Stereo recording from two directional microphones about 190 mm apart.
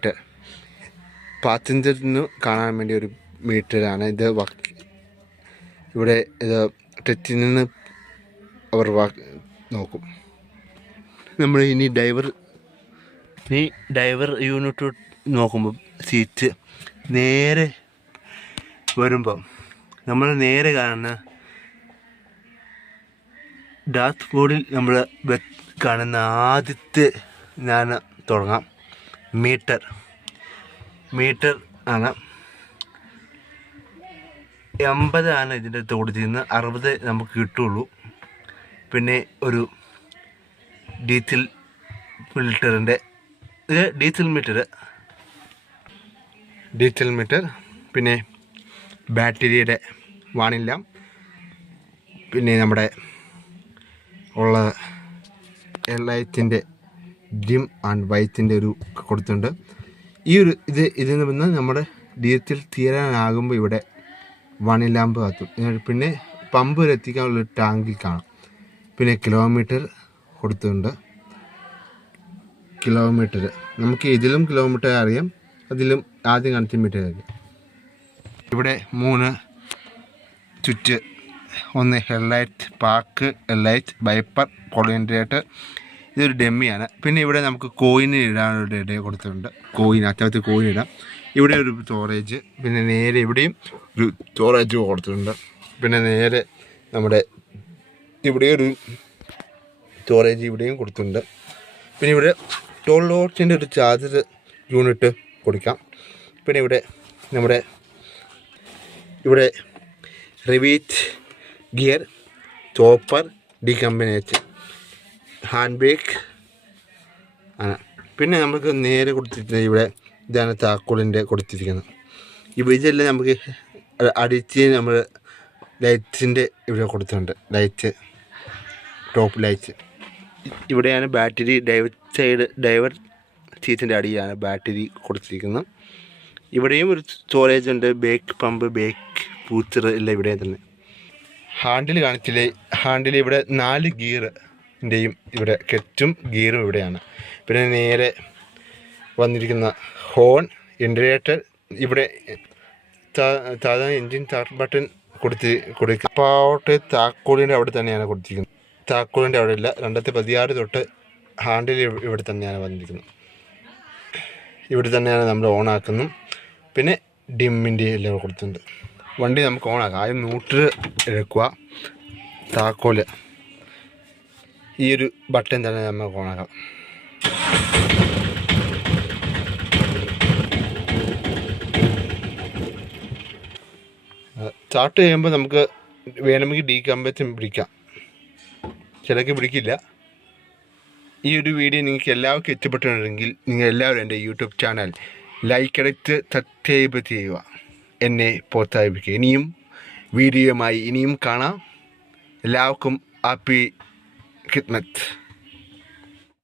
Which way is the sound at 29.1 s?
10° left (ahead or behind).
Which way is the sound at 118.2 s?
10° left (ahead or behind).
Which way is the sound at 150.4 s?
5° left (ahead or behind).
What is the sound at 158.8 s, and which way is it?
A man's voice, 10° left (ahead or behind).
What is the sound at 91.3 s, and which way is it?
A man's voice, 5° right (ahead or behind).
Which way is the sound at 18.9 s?
5° left (ahead or behind).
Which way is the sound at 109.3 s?
5° left (ahead or behind).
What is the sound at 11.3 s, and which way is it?
A man's voice, 10° left (ahead or behind).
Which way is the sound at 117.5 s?
10° left (ahead or behind).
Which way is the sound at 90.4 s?
25° right (ahead or behind).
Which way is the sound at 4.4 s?
20° left (ahead or behind).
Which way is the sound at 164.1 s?
10° left (ahead or behind).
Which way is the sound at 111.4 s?
10° left (ahead or behind).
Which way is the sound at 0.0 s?
15° left (ahead or behind).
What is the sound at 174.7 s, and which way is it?
Speech, centre (ahead or behind).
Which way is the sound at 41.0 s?
10° left (ahead or behind).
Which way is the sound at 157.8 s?
10° right (ahead or behind).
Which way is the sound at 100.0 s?
Centre (ahead or behind).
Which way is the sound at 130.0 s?
5° left (ahead or behind).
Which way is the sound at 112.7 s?
10° left (ahead or behind).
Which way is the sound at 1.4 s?
20° left (ahead or behind).